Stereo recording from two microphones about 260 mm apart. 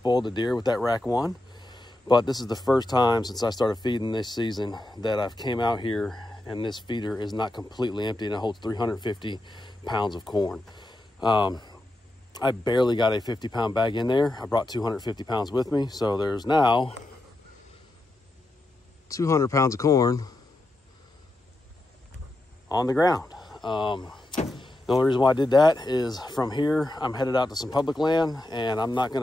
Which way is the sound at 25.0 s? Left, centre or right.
Centre.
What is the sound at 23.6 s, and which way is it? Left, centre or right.
Speech, centre.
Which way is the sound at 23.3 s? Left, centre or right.
Centre.